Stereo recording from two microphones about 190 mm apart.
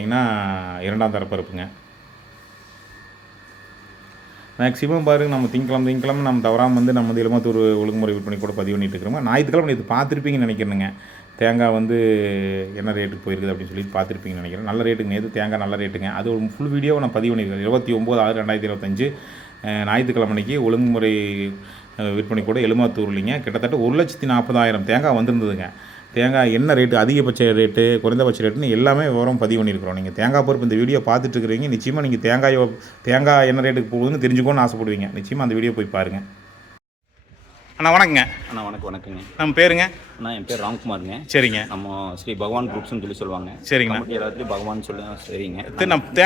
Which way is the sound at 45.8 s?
Centre (ahead or behind).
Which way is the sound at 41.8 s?
30° right (ahead or behind).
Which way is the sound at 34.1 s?
5° right (ahead or behind).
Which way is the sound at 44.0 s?
30° right (ahead or behind).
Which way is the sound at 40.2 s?
30° right (ahead or behind).